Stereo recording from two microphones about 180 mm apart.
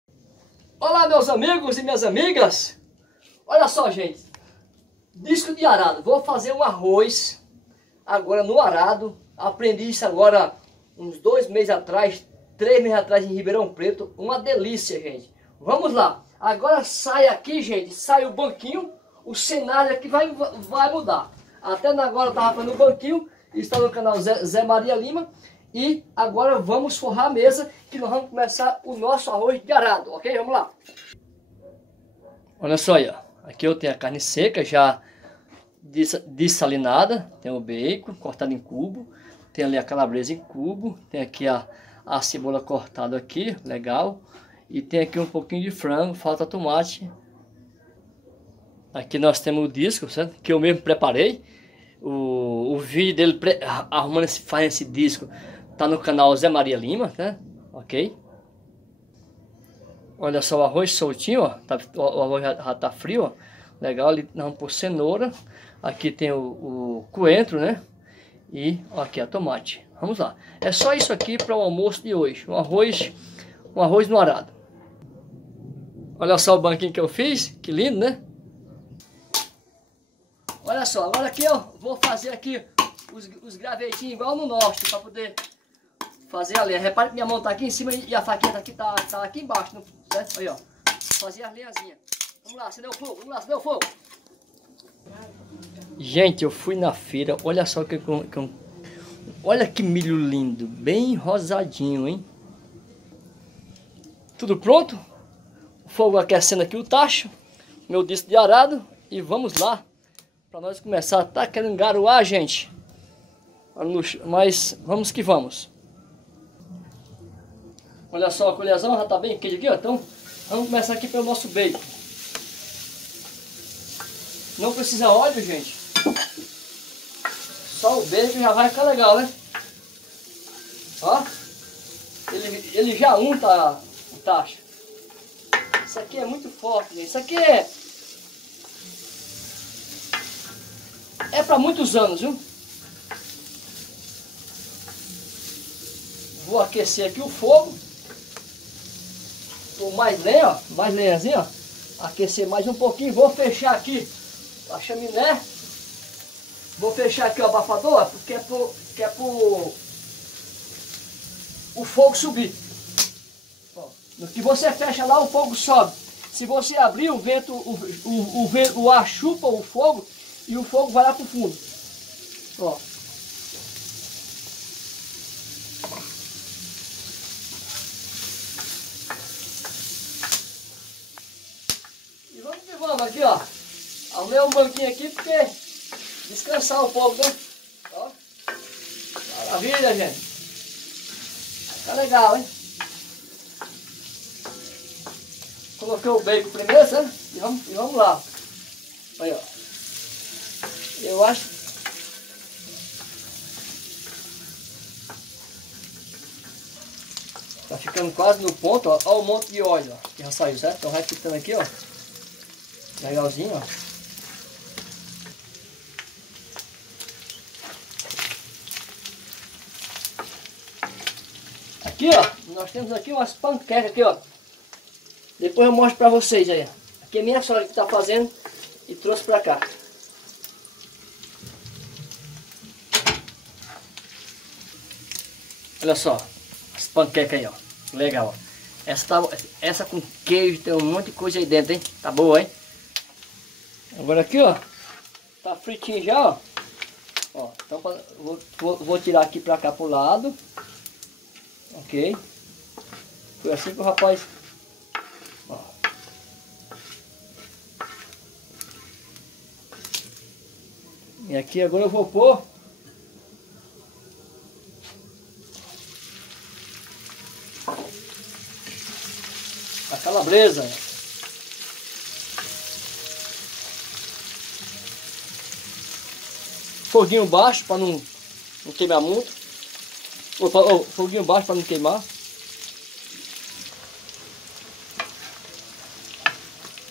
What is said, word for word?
Olá, meus amigos e minhas amigas. Olha só, gente. Disco de arado. Vou fazer um arroz agora no arado. Aprendi isso agora uns dois meses atrás, três meses atrás em Ribeirão Preto. Uma delícia, gente. Vamos lá. Agora sai aqui, gente. Sai o banquinho. O cenário aqui vai, vai mudar. Até agora eu estava fazendo o banquinho. Está no canal Zé, Zé Maria Lima. E agora vamos forrar a mesa, que nós vamos começar o nosso arroz de arado, ok? Vamos lá. Olha só aí, ó. Aqui eu tenho a carne seca já dessalinada. Tem o bacon cortado em cubo. Tem ali a calabresa em cubo. Tem aqui a, a cebola cortada aqui, legal. E tem aqui um pouquinho de frango, falta tomate. Aqui nós temos o disco, certo? Que eu mesmo preparei. O, o vídeo dele arrumando esse, faz esse disco tá no canal Zé Maria Lima, né? Ok? Olha só o arroz soltinho, ó. Tá, o, o arroz já, já tá frio, ó. Legal, ali nós vamos pôr cenoura. Aqui tem o, o coentro, né? E ó, aqui a tomate. Vamos lá. É só isso aqui para o almoço de hoje. Um arroz, um arroz no arado. Olha só o banquinho que eu fiz. Que lindo, né? Olha só, agora aqui eu vou fazer aqui os, os gravetinhos igual no nosso, para poder fazer a lenha. Repare que minha mão tá aqui em cima e a faquinha tá aqui, tá, tá aqui embaixo, não, certo? Aí, ó. Fazer as lenhazinhas. Vamos lá, acendeu o fogo, vamos lá, acendeu o fogo. Gente, eu fui na feira, olha só que, que, que olha que milho lindo, bem rosadinho, hein? Tudo pronto? O fogo aquecendo aqui o tacho, meu disco de arado, e vamos lá. Para nós começar, tá querendo garoar, gente. Mas vamos que vamos. Olha só, a colherzão já tá bem quente aqui, ó. Então, vamos começar aqui pelo nosso bacon. Não precisa óleo, gente. Só o bacon já vai ficar legal, né? Ó. Ele, ele já unta o tacho. Isso aqui é muito forte, gente. Isso aqui é... É para muitos anos, viu? Vou aquecer aqui o fogo. Com mais lenha, ó. Mais lenhazinha, ó. Aquecer mais um pouquinho. Vou fechar aqui a chaminé. Vou fechar aqui o abafador, porque é pro, que é pro o fogo subir. Ó, no que você fecha lá, o fogo sobe. Se você abrir, o vento, o, o, o, vento, o ar chupa o fogo. E o fogo vai lá pro fundo. Ó. E vamos que vamos aqui, ó. Arrumei um banquinho aqui porque descansar um pouco, né? Ó. Maravilha, gente. Tá legal, hein? Coloquei o bacon primeiro, né? E vamos, e vamos lá. Aí, ó. Eu acho... Tá ficando quase no ponto, ó. Olha o monte de óleo, ó, que já saiu, certo? Então vai ficando aqui, ó. Legalzinho, ó. Aqui, ó. Nós temos aqui umas panquecas aqui, ó. Depois eu mostro pra vocês aí, ó. Aqui é minha sogra que tá fazendo e trouxe pra cá. Olha só, as panquecas aí, ó. Legal, ó. Essa, tá, essa com queijo, tem um monte de coisa aí dentro, hein? Tá boa, hein? Agora aqui, ó. Tá fritinho já, ó. Ó, então vou, vou, vou tirar aqui pra cá pro lado. Ok. Foi assim que o rapaz... Ó. E aqui agora eu vou pôr... a calabresa. Foguinho baixo para não, não queimar muito. Opa, oh, foguinho baixo para não queimar.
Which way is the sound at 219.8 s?
Centre (ahead or behind).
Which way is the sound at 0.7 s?
5° left (ahead or behind).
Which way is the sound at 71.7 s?
5° right (ahead or behind).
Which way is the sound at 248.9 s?
40° left (ahead or behind).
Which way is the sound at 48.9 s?
Centre (ahead or behind).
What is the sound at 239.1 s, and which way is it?
Speech, 5° right (ahead or behind).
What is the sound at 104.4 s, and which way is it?
Speech, 5° right (ahead or behind).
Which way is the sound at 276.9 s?
20° left (ahead or behind).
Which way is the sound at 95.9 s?
5° right (ahead or behind).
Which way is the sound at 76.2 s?
Centre (ahead or behind).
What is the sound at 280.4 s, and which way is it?
Frying, 25° left (ahead or behind).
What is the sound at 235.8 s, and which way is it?
Speech, centre (ahead or behind).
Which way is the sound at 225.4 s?
40° left (ahead or behind).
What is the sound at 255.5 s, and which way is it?
Stir, 40° left (ahead or behind).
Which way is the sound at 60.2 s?
5° right (ahead or behind).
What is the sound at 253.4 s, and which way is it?
Speech, 40° left (ahead or behind).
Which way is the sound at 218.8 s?
5° left (ahead or behind).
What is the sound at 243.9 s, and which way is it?
Speech, 45° left (ahead or behind).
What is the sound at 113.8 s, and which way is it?
Speech, 5° right (ahead or behind).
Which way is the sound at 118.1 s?
25° left (ahead or behind).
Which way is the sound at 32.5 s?
Centre (ahead or behind).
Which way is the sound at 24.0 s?
20° right (ahead or behind).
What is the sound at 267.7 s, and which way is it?
Frying, 25° left (ahead or behind).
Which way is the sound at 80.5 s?
Centre (ahead or behind).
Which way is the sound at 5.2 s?
Centre (ahead or behind).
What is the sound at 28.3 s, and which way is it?
Speech, 15° right (ahead or behind).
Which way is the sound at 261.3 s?
55° left (ahead or behind).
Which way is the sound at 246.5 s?
Centre (ahead or behind).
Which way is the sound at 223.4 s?
15° left (ahead or behind).